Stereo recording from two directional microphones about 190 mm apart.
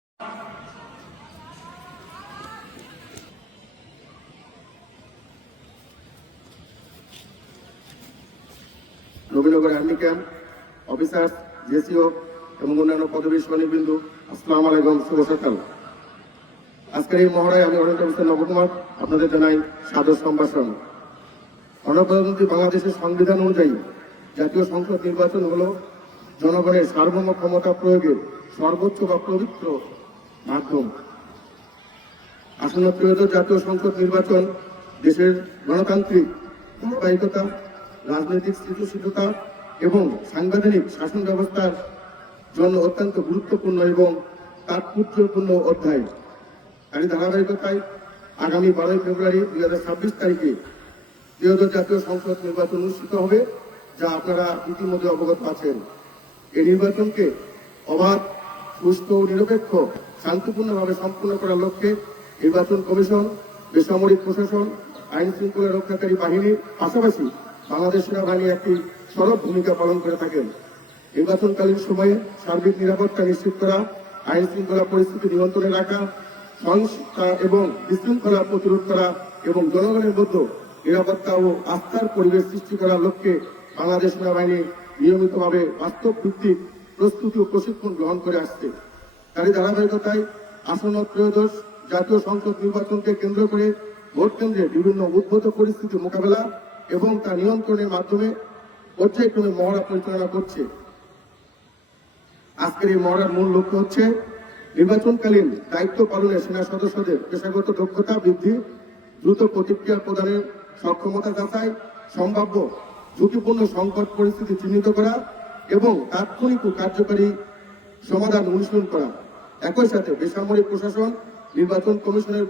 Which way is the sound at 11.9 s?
35° right (ahead or behind).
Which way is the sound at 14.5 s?
45° right (ahead or behind).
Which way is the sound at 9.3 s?
40° right (ahead or behind).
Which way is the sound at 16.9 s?
40° right (ahead or behind).